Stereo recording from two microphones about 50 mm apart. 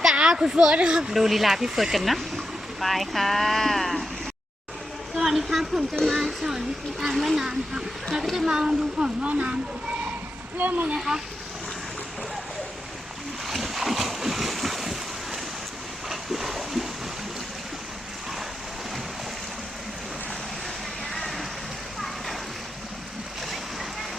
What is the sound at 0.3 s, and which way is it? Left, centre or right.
Speech, centre.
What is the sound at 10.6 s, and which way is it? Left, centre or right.
Speech, right.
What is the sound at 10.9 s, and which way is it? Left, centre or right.
Speech, centre.